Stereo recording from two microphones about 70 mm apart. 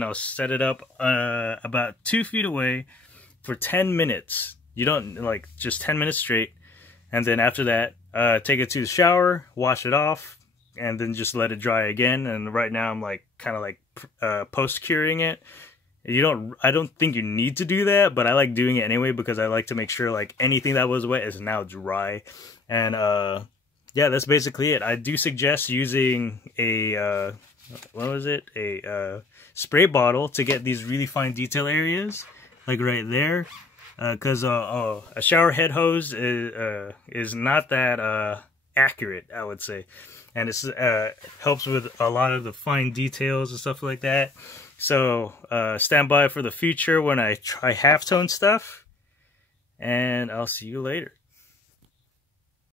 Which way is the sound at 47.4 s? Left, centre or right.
Left.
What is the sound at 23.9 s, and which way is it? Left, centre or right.
Speech, left.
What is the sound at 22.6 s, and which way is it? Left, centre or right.
Speech, left.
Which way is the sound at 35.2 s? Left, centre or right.
Left.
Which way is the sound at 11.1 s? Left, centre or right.
Left.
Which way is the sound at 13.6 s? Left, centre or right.
Left.